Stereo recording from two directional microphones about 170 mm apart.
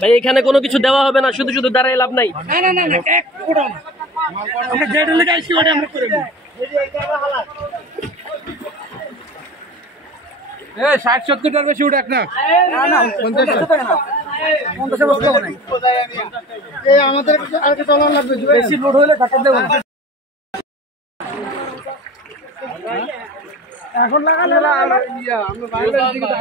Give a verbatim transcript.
ভাই এখানে কোনো কিছু দেওয়া হবে না, শুধু শুধু দাঁড়ায় লাভ নাই। না না না এক কোটা আমরা যেটা লেগে আইছি ওটা আমরা করে নেব। এ ষাট সত্তর টাকার বেশি উঠাক না। না না পঞ্চাশ টাকা না, পঞ্চাশ বস্তু নাই। এই আমাদের আর কি চলার লাগবে, বেশি লোড হলে ধাক্কা দেব। এখন লাগালে ইয়া আমরা বাইরে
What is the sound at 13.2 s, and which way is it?
A man's voice, 70° left (ahead or behind).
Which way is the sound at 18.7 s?
30° right (ahead or behind).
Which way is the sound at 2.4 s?
55° right (ahead or behind).